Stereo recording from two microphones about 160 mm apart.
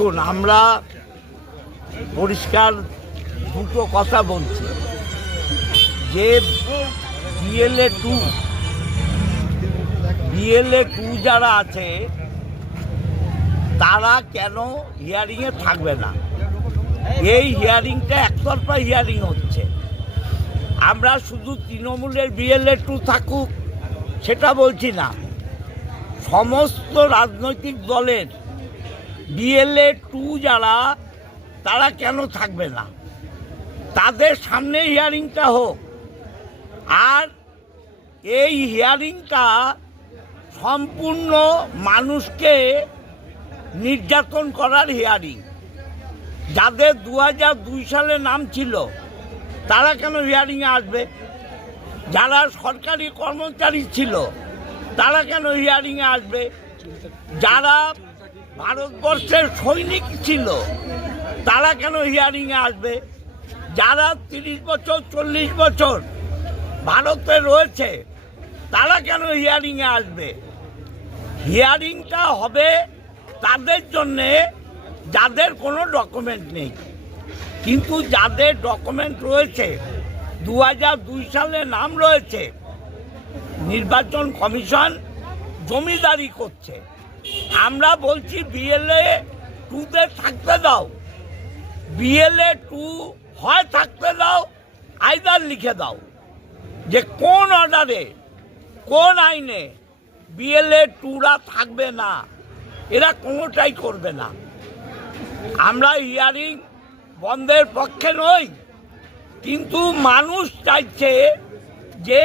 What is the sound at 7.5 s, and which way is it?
Speech, 35° left (ahead or behind).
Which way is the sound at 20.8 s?
35° left (ahead or behind).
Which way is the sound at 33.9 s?
35° left (ahead or behind).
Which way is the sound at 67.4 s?
35° left (ahead or behind).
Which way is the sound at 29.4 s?
35° left (ahead or behind).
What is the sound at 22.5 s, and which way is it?
Speech, 40° left (ahead or behind).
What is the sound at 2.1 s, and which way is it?
Speech, 30° left (ahead or behind).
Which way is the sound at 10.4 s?
35° left (ahead or behind).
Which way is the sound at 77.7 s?
35° left (ahead or behind).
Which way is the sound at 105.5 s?
35° left (ahead or behind).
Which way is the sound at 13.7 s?
35° left (ahead or behind).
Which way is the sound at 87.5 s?
35° left (ahead or behind).